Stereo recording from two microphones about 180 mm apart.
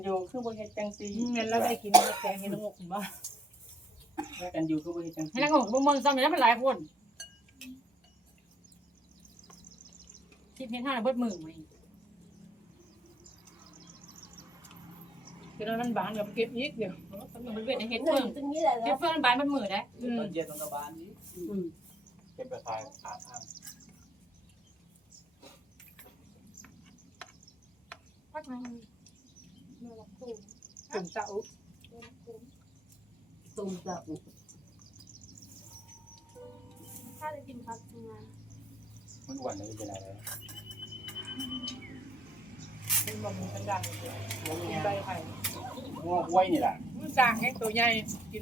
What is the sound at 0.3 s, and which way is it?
Speech, 5° right (ahead or behind).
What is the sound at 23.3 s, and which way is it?
Goose, 30° right (ahead or behind).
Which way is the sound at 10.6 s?
10° right (ahead or behind).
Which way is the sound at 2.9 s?
5° left (ahead or behind).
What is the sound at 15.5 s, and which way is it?
Speech, 5° left (ahead or behind).